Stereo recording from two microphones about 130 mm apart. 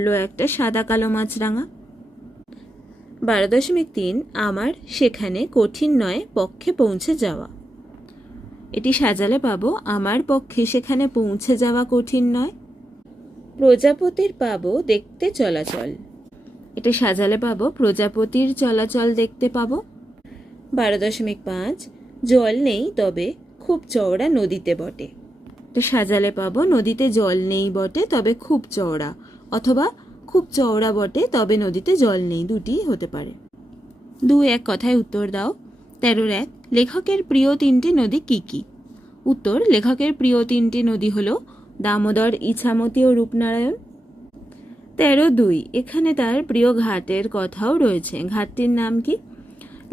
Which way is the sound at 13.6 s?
Centre (ahead or behind).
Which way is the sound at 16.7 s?
15° left (ahead or behind).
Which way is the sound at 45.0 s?
15° left (ahead or behind).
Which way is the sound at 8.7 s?
10° left (ahead or behind).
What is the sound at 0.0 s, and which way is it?
A woman's voice, 15° left (ahead or behind).